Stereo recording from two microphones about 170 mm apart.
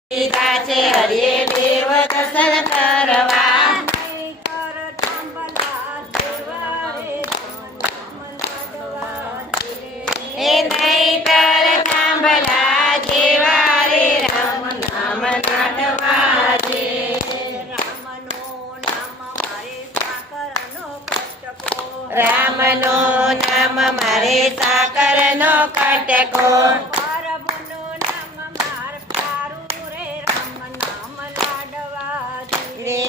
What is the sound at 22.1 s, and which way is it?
Mantra, 15° right (ahead or behind).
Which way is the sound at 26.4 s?
20° right (ahead or behind).